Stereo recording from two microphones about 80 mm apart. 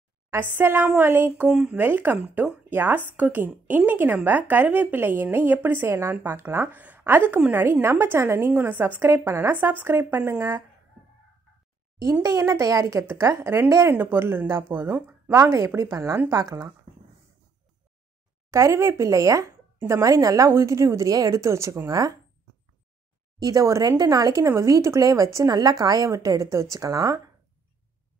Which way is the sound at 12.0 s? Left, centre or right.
Right.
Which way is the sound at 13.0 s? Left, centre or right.
Right.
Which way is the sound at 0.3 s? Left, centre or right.
Right.